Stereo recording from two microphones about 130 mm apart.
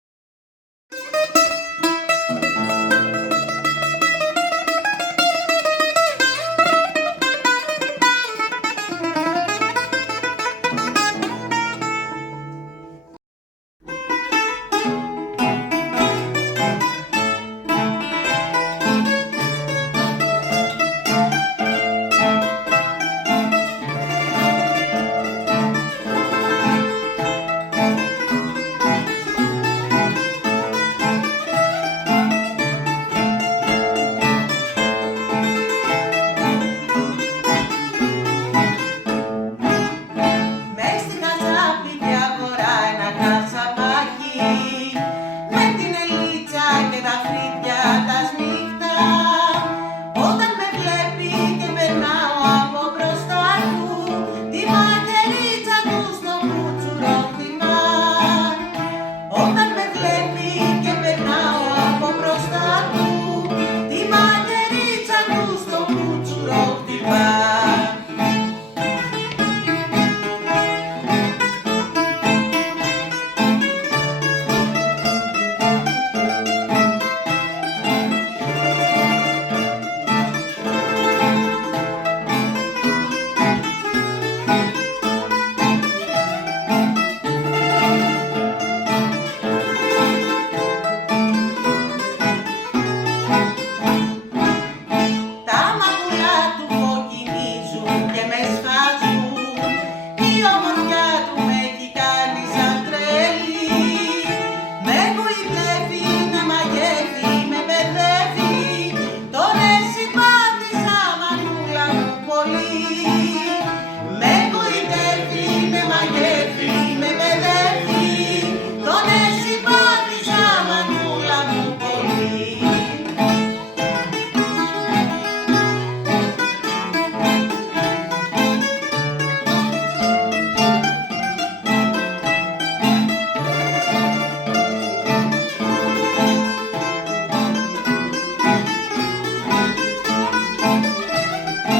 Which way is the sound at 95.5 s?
20° right (ahead or behind).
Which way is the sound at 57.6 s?
25° right (ahead or behind).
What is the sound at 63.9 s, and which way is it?
Music, 20° right (ahead or behind).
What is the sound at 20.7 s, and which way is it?
Music, 60° right (ahead or behind).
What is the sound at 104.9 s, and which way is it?
Music, 20° right (ahead or behind).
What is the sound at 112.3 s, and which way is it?
Music, 25° right (ahead or behind).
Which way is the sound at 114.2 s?
25° right (ahead or behind).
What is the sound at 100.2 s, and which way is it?
Music, 20° right (ahead or behind).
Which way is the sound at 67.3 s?
25° right (ahead or behind).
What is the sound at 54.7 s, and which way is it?
Music, 20° right (ahead or behind).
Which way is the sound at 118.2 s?
20° right (ahead or behind).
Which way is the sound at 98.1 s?
20° right (ahead or behind).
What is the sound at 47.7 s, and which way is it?
Music, 25° right (ahead or behind).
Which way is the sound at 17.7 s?
50° right (ahead or behind).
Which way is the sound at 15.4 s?
45° right (ahead or behind).